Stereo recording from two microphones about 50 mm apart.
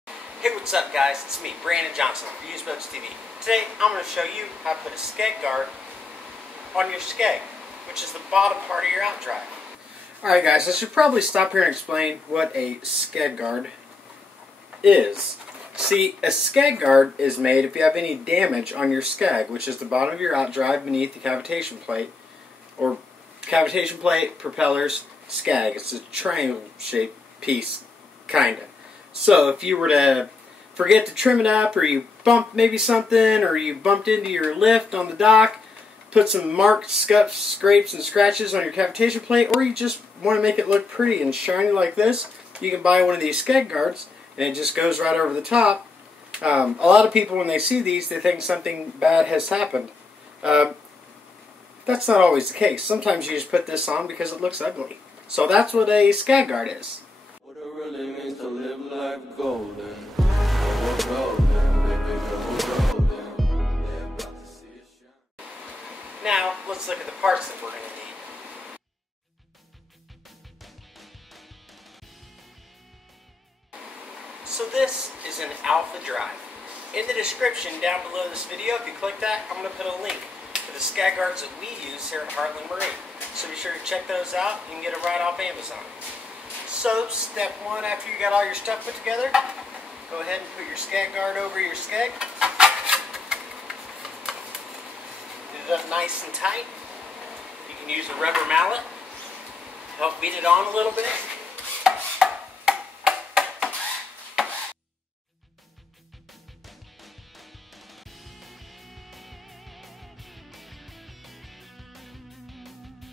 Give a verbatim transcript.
Hey, what's up guys? It's me, Brandon Johnson from Used Boats T V. Today I'm going to show you how to put a skeg guard on your skeg, which is the bottom part of your outdrive. Alright guys, I should probably stop here and explain what a skeg guard is. See, a skeg guard is made if you have any damage on your skeg, which is the bottom of your outdrive beneath the cavitation plate, or cavitation plate, propellers, skeg. It's a triangle-shaped piece, kinda. So if you were to forget to trim it up, or you bumped maybe something, or you bumped into your lift on the dock, put some marked scuffs, scrapes, and scratches on your cavitation plate, or you just want to make it look pretty and shiny like this, you can buy one of these skeg guards, and it just goes right over the top. Um, a lot of people, when they see these, they think something bad has happened. Uh, that's not always the case. Sometimes you just put this on because it looks ugly. So that's what a skeg guard is. What it really means to live life golden. Now, let's look at the parts that we're going to need. So this is an Alpha drive. In the description down below this video, if you click that, I'm going to put a link to the skeg guards that we use here at Heartland Marine. So be sure to check those out. You can get it right off Amazon. So, step one, after you got all your stuff put together, go ahead and put your skeg guard over your skeg. Get it up nice and tight. You can use a rubber mallet to help beat it on a little bit.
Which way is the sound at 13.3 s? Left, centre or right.
Centre.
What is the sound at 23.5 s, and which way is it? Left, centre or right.
Speech, centre.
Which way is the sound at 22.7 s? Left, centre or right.
Centre.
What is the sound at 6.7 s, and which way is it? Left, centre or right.
Speech, centre.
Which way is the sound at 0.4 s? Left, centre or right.
Centre.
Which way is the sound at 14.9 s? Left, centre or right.
Right.